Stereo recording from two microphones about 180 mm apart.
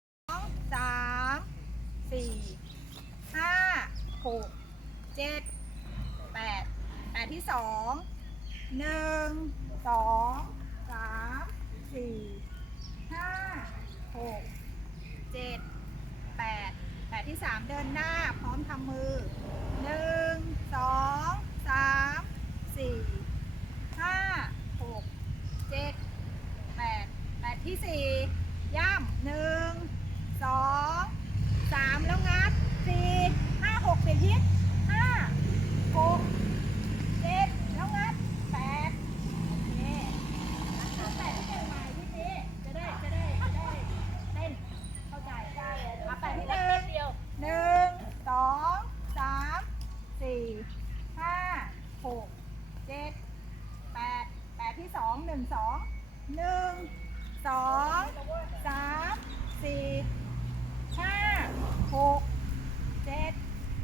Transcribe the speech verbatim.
สามสี่ห้าหกเจ็ดแปดแปดที่สองหนึ่งสองสามสี่ห้าหกเจ็ดแปดแปดที่สามเดินหน้าพร้อมทำมือหนึ่งสองสามสี่ห้าหกเจ็ดแปดแปดที่สี่ย่ำหนึ่งสองสามแล้วงัดสี่ห้าหกเปลี่ยนทิศห้าหกเจ็ดแล้วงัดแปดโอเคงัดแปดที่หนึ่งมาที่นี้จะได้จะได้จะได้เต้นเข้าใจได้มาแปดที่หนึ่งหนึ่งสองสามสี่ห้าหกเจ็ดแปดแปดที่สองหนึ่งสองหนึ่งสองสามสี่ห้าหกเจ็ด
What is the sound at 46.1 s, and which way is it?
Children playing, centre (ahead or behind).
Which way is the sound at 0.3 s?
10° left (ahead or behind).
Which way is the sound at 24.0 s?
Centre (ahead or behind).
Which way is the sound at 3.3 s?
5° left (ahead or behind).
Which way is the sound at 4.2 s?
15° right (ahead or behind).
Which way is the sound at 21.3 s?
Centre (ahead or behind).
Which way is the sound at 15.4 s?
Centre (ahead or behind).